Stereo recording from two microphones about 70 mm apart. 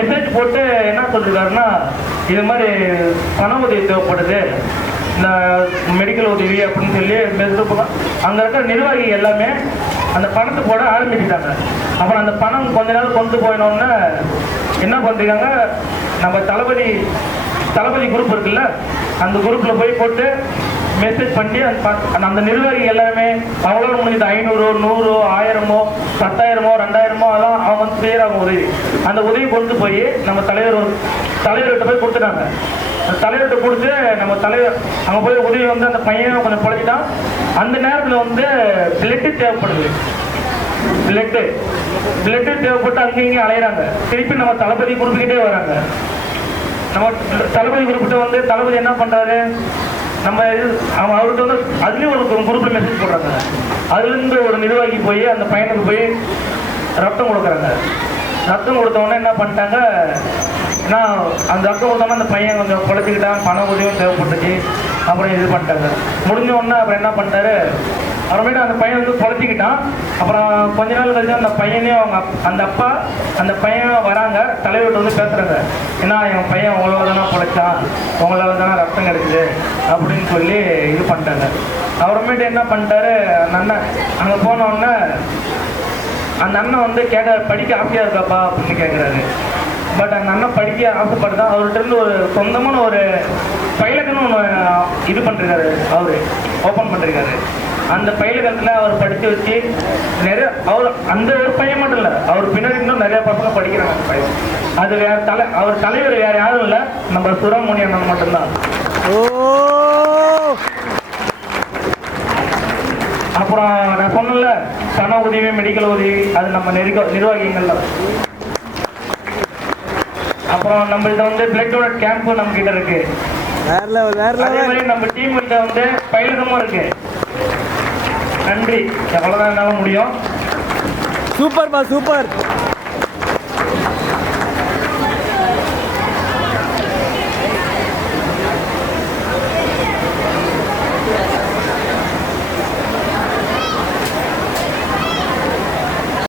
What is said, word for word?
Message போட்டு என்ன சொல்லிருக்காருன்னா, இது மாதிரி பண உதவி தேவைப்படுது, இந்த மெடிக்கல் உதவி அப்படின்னு சொல்லி மெசேஜ் அங்கே இருக்கிற நிர்வாகி எல்லாமே அந்த பணத்தை போட ஆரம்பிச்சுட்டாங்க. அப்புறம் அந்த பணம் கொஞ்ச நேரம் கொண்டு போயினோன்னு என்ன பண்ணுறாங்க, நம்ம தளபதி தளபதி குரூப் இருக்குல்ல, அந்த குரூப்பில் போய் போட்டு மெசேஜ் பண்ணி அந்த அந்த நிர்வாகி எல்லாருமே அவங்களால முடிஞ்சது ஐநூறு நூறு ஆயிரமோ பத்தாயிரமோ ரெண்டாயிரமோ அதெல்லாம் அவங்க வந்து செய்கிறாங்க உதவி. அந்த உதவி கொண்டு போய் நம்ம தலைவர் தலைவர்கிட்ட போய் கொடுத்துட்டாங்க. அந்த தலைவர்கிட்ட கொடுத்து நம்ம தலைவர் அங்கே போய் உதவி வந்து அந்த பையன் கொஞ்சம் பழகிட்டான். அந்த நேரத்தில் வந்து பிளட்டு தேவைப்படுது, பிளட்டு பிளட்டு தேவைப்பட்டு அங்கேயும் இங்கேயும் அலையிறாங்க. திருப்பி நம்ம தளபதி குரூப்புக்கிட்டே வராங்க. நம்ம தளபதி குரூப்கிட்ட வந்து தளபதி என்ன பண்ணுறாரு, நம்ம அவன் அவர்கிட்ட வந்து அதுலேயும் ஒரு குரூப்பில் மெசேஜ் போடுறாங்க. அதுலேருந்து ஒரு நிர்வாகி போய் அந்த பையனுக்கு போய் ரத்தம் கொடுக்குறாங்க. ரத்தம் கொடுத்தவொடனே என்ன பண்ணிட்டாங்க, ஏன்னா அந்த ரத்தம் கொடுத்தோன்னா அந்த பையன் கொஞ்சம் குழச்சிக்கிட்டான், பண உதவியும் தேவைப்பட்டுச்சு. அப்புறம் இது பண்ணிட்டாங்க. முடிஞ்ச உடனே அப்புறம் என்ன பண்ணிட்டாரு, அப்புறமேட்டு அந்த பையன் வந்து குழச்சிக்கிட்டான். அப்புறம் கொஞ்ச நாள் கழிச்சு அந்த பையனையும் அவங்க அந்த அப்பா அந்த பையனும் வராங்க, தலைவர்கிட்ட வந்து பேசுகிறாங்க. ஏன்னா என் பையன் உங்களால் தானே குழைச்சான், உங்களால் தானே ரத்தம் கிடைக்குது அப்படின்னு சொல்லி இது பண்ணிட்டாங்க. அப்புறமேட்டு என்ன பண்ணிட்டாரு, அந்த அண்ணன் அங்கே போனோடனே அந்த அண்ணன் வந்து கேட்க படிக்க ஆசையாக இருக்காப்பா அப்படின்னு கேட்குறாரு. பட் அந்த அண்ணன் படிக்க ஆசைப்படுதான். அவர்கிட்ட இருந்து ஒரு சொந்தமான ஒரு பைலட்டுன்னு ஒன்று இது பண்ணிருக்காரு, அவர் ஓப்பன் பண்ணிருக்காரு. அந்த பைலகத்தில் அவர் படித்து வச்சு நிறைய அவர் அந்த ஒரு பையன் மட்டும் இல்லை, அவர் பின்னாடி இன்னும் நிறைய பசங்க படிக்கிறாங்க. அந்த பையன் அது வேற தலை அவர் தலைவர் வேற யாரும் இல்லை, நம்ம சுரமுனி அண்ணன் மட்டும்தான். அப்புறம் நான் சொன்னல பண உதவி மெடிக்கல் உதவி அது நம்ம நெருக்க நிர்வாகிகள். அப்புறம் நம்மள்ட்ட வந்து பிளட் டொனேட் கேம்ப் நம்ம கிட்ட இருக்கு. அதே மாதிரி நம்ம டீம் கிட்ட வந்து பைலகமும் இருக்கு. நன்றி, எவ்வளவுதான் என்னால முடியும். சூப்பர் பா, சூப்பர்.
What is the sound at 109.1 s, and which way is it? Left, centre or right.
Speech, right.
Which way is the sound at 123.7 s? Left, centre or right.
Right.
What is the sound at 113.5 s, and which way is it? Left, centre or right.
A man's voice, right.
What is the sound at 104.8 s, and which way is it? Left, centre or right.
A man's voice, right.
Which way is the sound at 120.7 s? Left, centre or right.
Right.